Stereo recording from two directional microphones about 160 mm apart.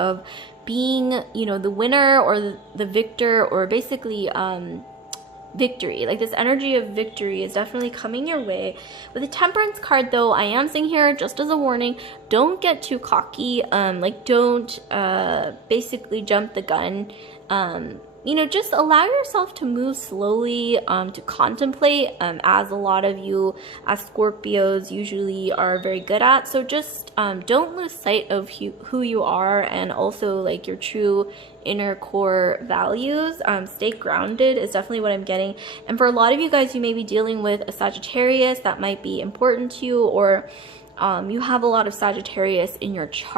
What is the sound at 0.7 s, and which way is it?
A woman's voice, 30° right (ahead or behind).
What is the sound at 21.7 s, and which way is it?
Speech, 35° right (ahead or behind).